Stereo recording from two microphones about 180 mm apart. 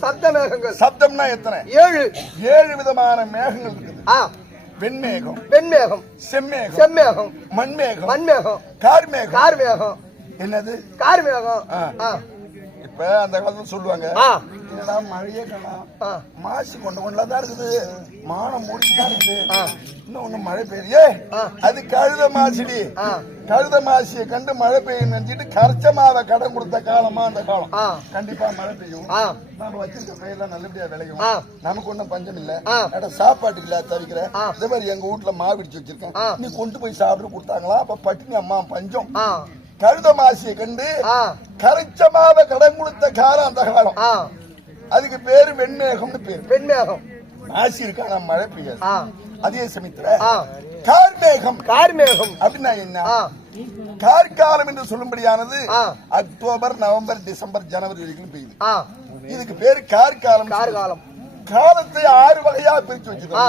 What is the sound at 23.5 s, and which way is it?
A man's voice, 15° right (ahead or behind).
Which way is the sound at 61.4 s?
20° right (ahead or behind).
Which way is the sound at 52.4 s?
20° right (ahead or behind).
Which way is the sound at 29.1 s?
10° left (ahead or behind).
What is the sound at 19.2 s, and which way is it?
Speech, 20° left (ahead or behind).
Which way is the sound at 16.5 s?
15° right (ahead or behind).